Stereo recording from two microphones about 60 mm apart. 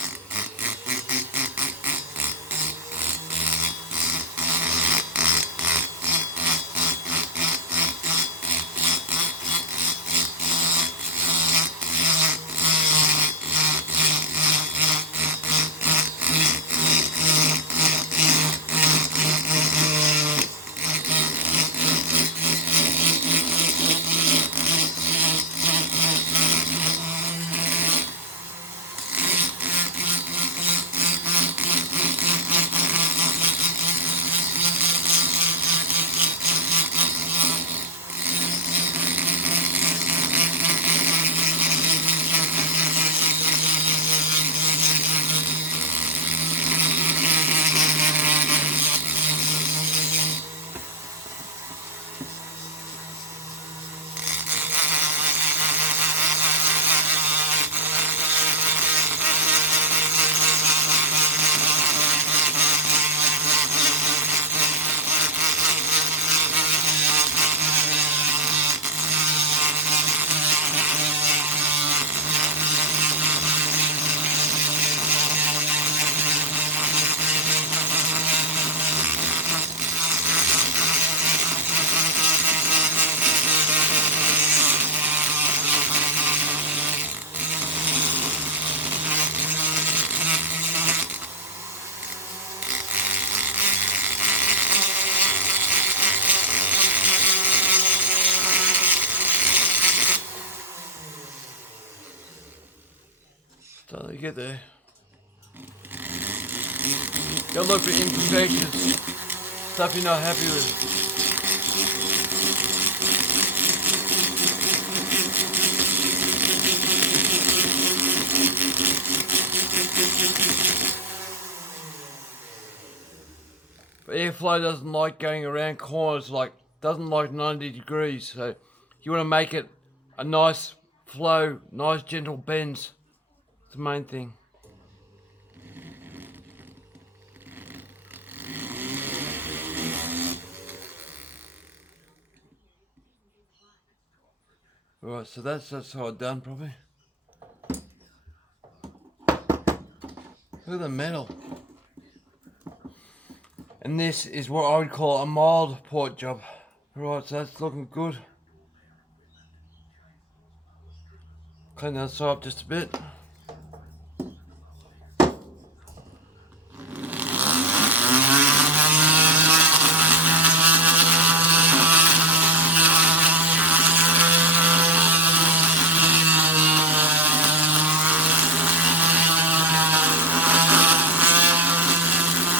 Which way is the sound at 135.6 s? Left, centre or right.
Right.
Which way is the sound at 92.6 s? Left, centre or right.
Right.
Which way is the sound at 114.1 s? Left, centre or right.
Right.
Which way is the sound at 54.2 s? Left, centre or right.
Right.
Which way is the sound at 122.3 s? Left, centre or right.
Right.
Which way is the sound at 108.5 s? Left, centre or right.
Right.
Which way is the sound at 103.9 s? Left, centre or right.
Left.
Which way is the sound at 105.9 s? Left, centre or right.
Right.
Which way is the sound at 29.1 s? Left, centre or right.
Right.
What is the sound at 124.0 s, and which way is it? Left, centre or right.
A man's voice, left.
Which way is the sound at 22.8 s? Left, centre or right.
Right.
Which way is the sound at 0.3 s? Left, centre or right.
Right.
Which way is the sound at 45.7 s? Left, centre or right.
Right.